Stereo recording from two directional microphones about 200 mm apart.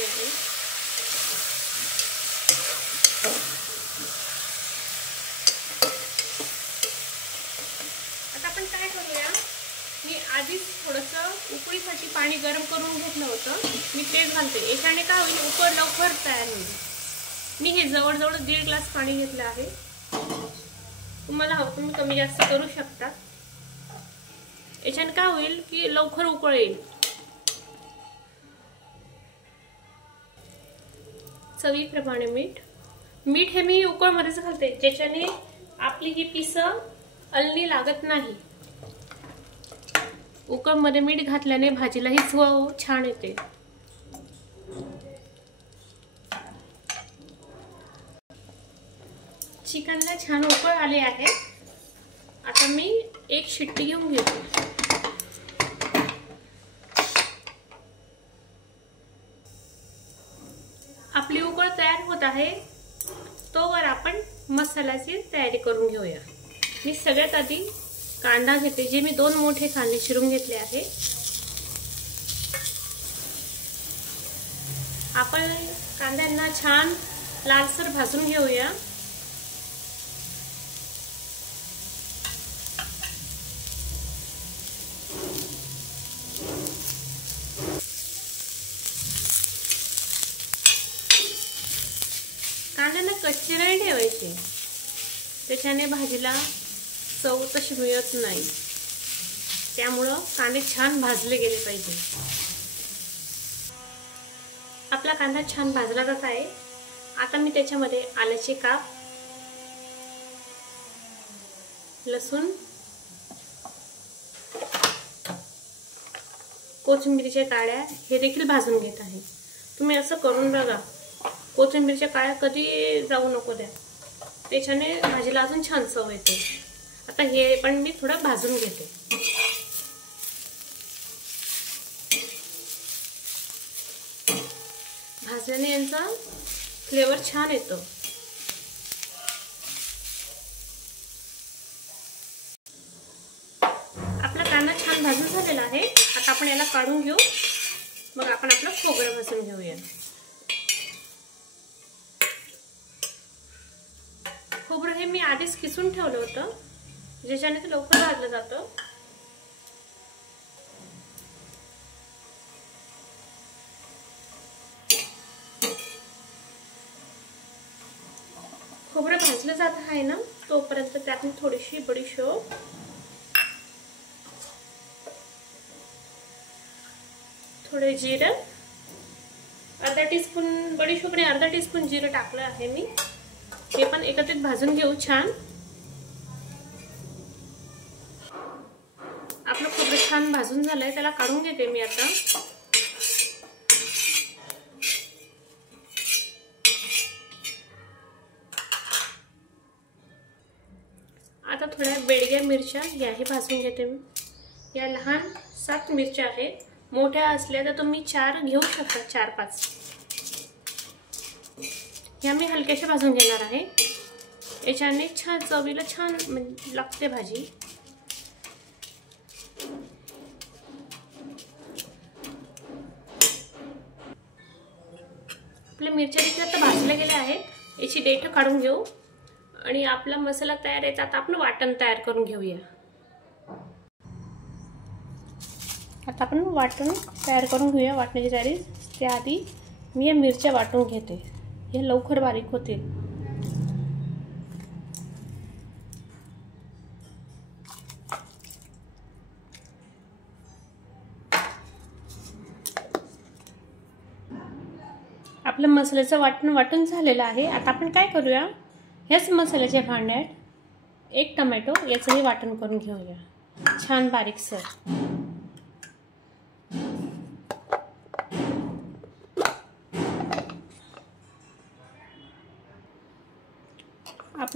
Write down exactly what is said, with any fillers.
आता आपण काय करूया, मी आधीच थोडंसं उकळीसाठी पाणी गरम करून घेतलं होतं, मी तेच घालते. याच्याने काय होईल, उकळ लवकर तयार होईल. मी हे जवळजवळ दीड ग्लास पाणी घेतलं आहे. तुम्हाला हवं तुम्ही कमी जास्त करू शकता. याच्याने काय होईल की लवकर उकळ येईल. चवीप्रमाणे मीठ. मीठ हे मी उकळमध्येच घालते, ज्याच्याने आपली ही पिसं अलनी लागत नाही. उकळमध्ये मीठ घातल्याने भाजीला ही चव छान येते. चिकनला छान उकळ आली आहे. आता मी एक शिट्टी घेऊन घेते. आपली उकळ तयार होत आहे, तोवर आपण मसाल्याची तयारी करून घेऊया. मी सगळ्यात आधी कांदा घेते, जे मी दोन मोठे कांदे चिरून घेतले आहे. आपण कांद्यांना छान लालसर भाजून घेऊया. कांद्यांना कच्चे नाही ठेवायचे, त्याच्याने भाजीला चव तशी मिळत नाही. त्यामुळं कांदे छान भाजले गेले पाहिजे. आपला कांदा छान भाजला जात आहे. आता मी त्याच्यामध्ये आल्याचे काप, लसूण, कोथिंबीरच्या काड्या हे देखील भाजून घेत आहे. तुम्ही असं करून बघा. कोथिंबीरच्या काड्या कधी जाऊ नको द्या, त्याच्याने भाजीला अजून छान चव येते. आता हे पण मी थोडं भाजून घेते. भाजल्याने यांचा फ्लेवर छान येतो. आपला कांदा छान भाजून झालेला आहे. आता आपण याला काढून घेऊ. मग आपण आपलं खोबरं भाजून घेऊया. खोबरं हे मी आधीच किसून ठेवलं होतं, ज्याच्याने ते लवकर भाजलं जातं. खोबरं भाजलं जात आहे ना, तोपर्यंत त्यात मी थोडीशी बडीशोप, थोडे जिरं, अर्धा टीस्पून बडीशोप आणि अर्धा टीस्पून जिरं टाकलं आहे मी. हे पण एकत्रित भाजून घेऊ छान. आपलं खोबरं छान भाजून झालंय, त्याला काढून घेते मी आता. आता थोड्या बेडग्या मिरच्या याही भाजून घेते मी. या लहान सात मिरच्या आहेत. मोठ्या असल्या तर तुम्ही चार घेऊ शकता, चार पाच. ह्या मी हलक्याशा भाजून घेणार आहे. याच्याने छान चवीला छान लागते भाजी. आपल्या मिरच्या देखील आता भाजल्या गेल्या आहेत. याची देठं काढून घेऊ आणि आपला मसाला तयार आहे. आता आपण वाटण तयार करून घेऊया. आता आपण वाटण तयार करून घेऊया. वाटण्याची तयारी त्याआधी मी या मिरच्या वाटून घेते. हे लवकर बारीक होतील. आपलं मसाल्याचं वाटण वाटून झालेलं आहे. आता आपण काय करूया, ह्याच मसाल्याच्या भांड्यात एक टोमॅटो याचंही वाटण करून घेऊया छान बारीकसर.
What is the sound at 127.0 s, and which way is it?
Speech, 60° right (ahead or behind).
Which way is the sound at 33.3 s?
60° right (ahead or behind).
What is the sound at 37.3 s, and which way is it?
A woman's voice, 45° right (ahead or behind).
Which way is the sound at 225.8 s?
60° right (ahead or behind).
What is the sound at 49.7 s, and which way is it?
Speech, 60° right (ahead or behind).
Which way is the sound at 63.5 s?
60° right (ahead or behind).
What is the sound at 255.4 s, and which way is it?
A woman's voice, 15° right (ahead or behind).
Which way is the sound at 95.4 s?
60° right (ahead or behind).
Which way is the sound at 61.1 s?
60° right (ahead or behind).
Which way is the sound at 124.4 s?
55° right (ahead or behind).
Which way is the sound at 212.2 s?
60° right (ahead or behind).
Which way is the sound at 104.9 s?
60° right (ahead or behind).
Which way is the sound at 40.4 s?
55° right (ahead or behind).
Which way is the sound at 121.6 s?
60° right (ahead or behind).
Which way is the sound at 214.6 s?
60° right (ahead or behind).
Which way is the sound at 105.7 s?
60° right (ahead or behind).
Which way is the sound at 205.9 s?
55° right (ahead or behind).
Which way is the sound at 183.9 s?
60° right (ahead or behind).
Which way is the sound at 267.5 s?
5° left (ahead or behind).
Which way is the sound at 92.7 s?
60° right (ahead or behind).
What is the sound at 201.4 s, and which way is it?
A woman's voice, 60° right (ahead or behind).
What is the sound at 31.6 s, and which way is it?
Speech, 55° right (ahead or behind).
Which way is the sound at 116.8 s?
60° right (ahead or behind).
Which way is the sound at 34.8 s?
45° right (ahead or behind).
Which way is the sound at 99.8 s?
60° right (ahead or behind).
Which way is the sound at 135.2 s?
60° right (ahead or behind).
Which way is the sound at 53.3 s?
60° right (ahead or behind).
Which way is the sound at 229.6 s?
60° right (ahead or behind).